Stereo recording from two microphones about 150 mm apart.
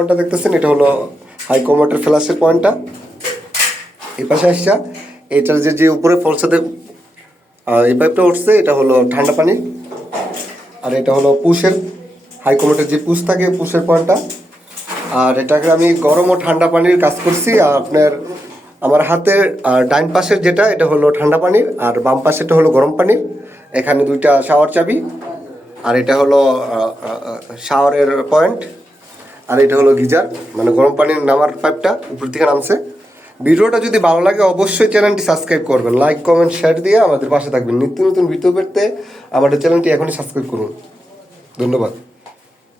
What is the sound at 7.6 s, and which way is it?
Speech, 10° right (ahead or behind).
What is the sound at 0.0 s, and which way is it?
Speech, 10° right (ahead or behind).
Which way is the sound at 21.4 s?
15° right (ahead or behind).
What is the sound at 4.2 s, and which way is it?
Speech, 10° right (ahead or behind).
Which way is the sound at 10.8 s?
5° right (ahead or behind).